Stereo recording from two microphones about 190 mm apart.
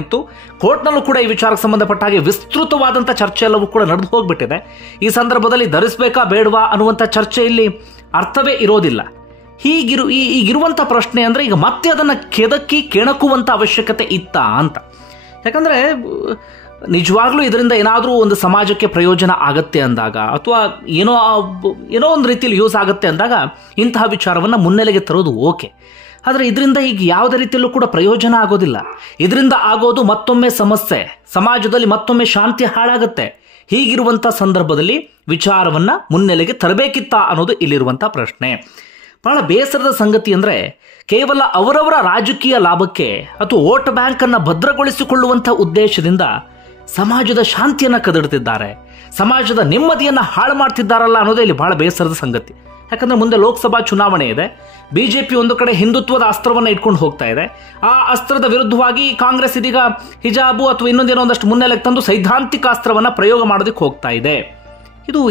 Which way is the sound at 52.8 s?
20° left (ahead or behind).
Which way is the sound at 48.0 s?
5° left (ahead or behind).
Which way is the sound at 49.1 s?
20° left (ahead or behind).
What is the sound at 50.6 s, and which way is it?
Speech, 10° left (ahead or behind).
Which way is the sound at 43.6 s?
20° left (ahead or behind).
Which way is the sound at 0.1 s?
20° left (ahead or behind).